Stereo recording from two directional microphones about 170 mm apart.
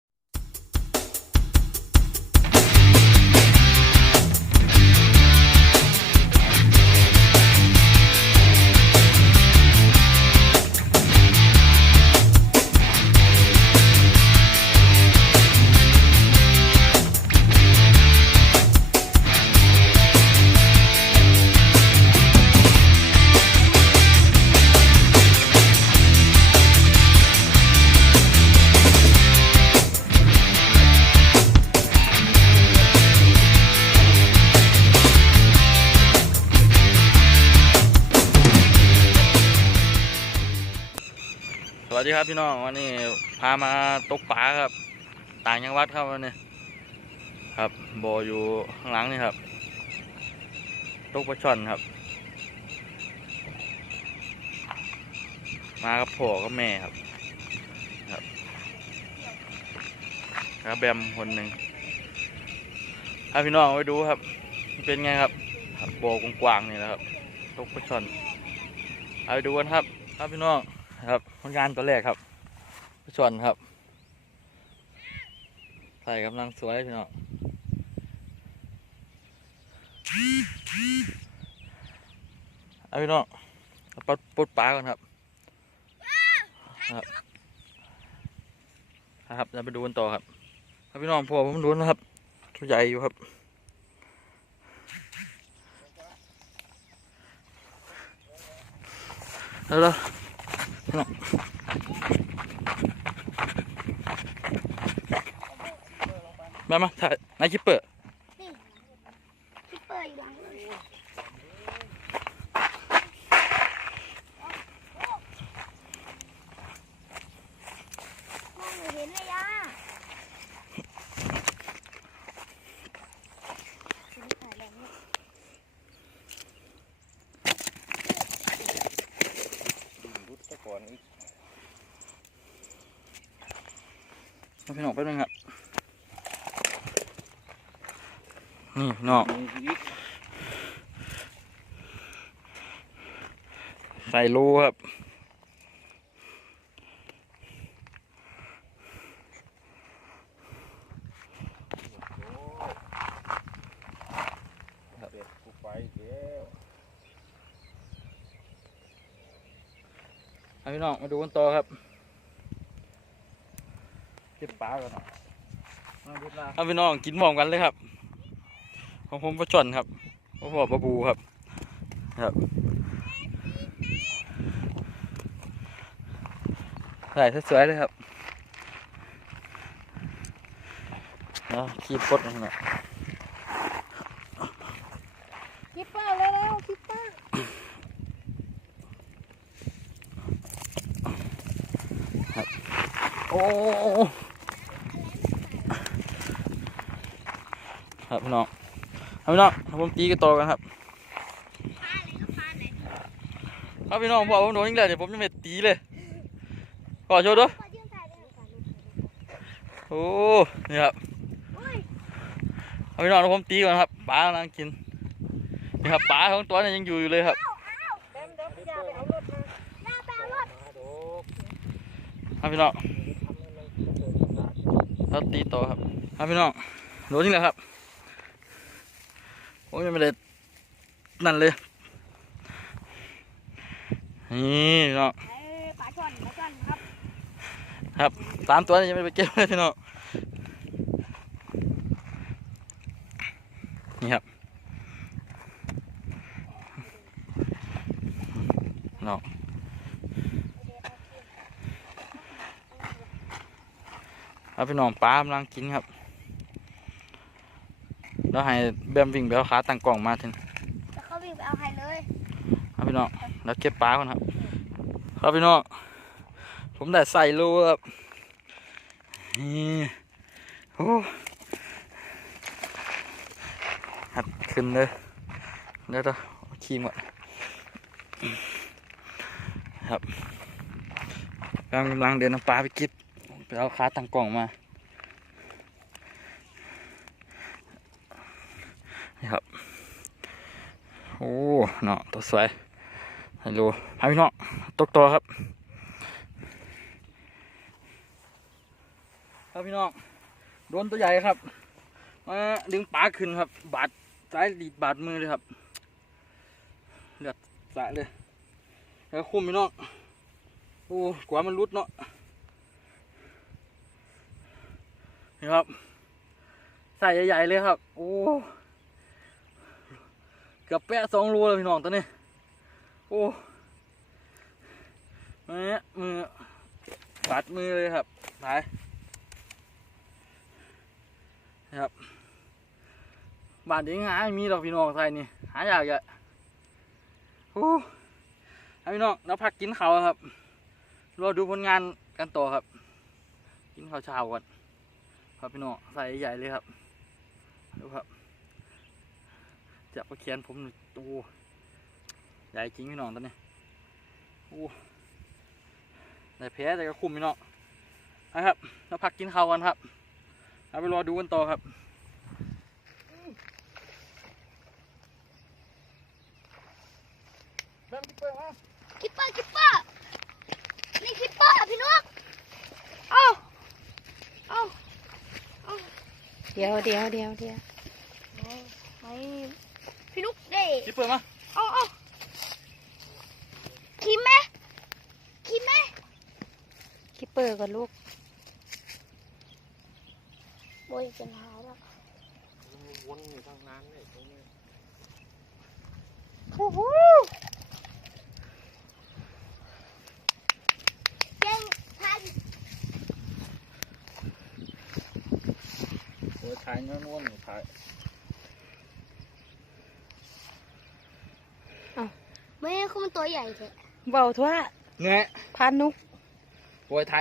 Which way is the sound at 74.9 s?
90° right.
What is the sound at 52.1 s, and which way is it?
Bird, 30° right (ahead or behind).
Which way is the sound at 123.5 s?
Centre (ahead or behind).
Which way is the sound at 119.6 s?
10° right (ahead or behind).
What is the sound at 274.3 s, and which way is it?
Speech, 10° right (ahead or behind).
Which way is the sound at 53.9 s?
35° right (ahead or behind).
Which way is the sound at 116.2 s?
40° right (ahead or behind).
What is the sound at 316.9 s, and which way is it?
Speech, 10° left (ahead or behind).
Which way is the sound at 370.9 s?
45° left (ahead or behind).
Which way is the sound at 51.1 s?
15° left (ahead or behind).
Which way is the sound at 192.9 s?
10° left (ahead or behind).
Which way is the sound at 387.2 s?
Centre (ahead or behind).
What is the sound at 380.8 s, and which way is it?
Speech, 10° right (ahead or behind).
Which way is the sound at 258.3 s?
Centre (ahead or behind).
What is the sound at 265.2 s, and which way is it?
Speech, 5° right (ahead or behind).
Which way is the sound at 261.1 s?
10° right (ahead or behind).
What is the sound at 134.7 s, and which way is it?
Speech, centre (ahead or behind).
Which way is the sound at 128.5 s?
40° left (ahead or behind).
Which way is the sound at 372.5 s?
Centre (ahead or behind).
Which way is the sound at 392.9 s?
60° left (ahead or behind).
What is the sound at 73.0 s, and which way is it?
Speech, 30° left (ahead or behind).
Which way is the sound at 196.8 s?
15° left (ahead or behind).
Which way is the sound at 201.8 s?
80° right.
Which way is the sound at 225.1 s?
Centre (ahead or behind).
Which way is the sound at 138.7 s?
15° right (ahead or behind).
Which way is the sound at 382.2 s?
25° left (ahead or behind).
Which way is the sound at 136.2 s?
10° right (ahead or behind).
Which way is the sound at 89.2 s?
10° left (ahead or behind).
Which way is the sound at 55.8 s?
10° left (ahead or behind).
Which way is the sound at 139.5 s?
Centre (ahead or behind).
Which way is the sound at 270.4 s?
Centre (ahead or behind).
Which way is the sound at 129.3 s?
60° left (ahead or behind).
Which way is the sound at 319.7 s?
5° left (ahead or behind).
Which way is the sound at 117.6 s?
10° right (ahead or behind).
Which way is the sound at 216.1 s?
5° right (ahead or behind).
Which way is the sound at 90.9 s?
Centre (ahead or behind).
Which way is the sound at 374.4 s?
10° left (ahead or behind).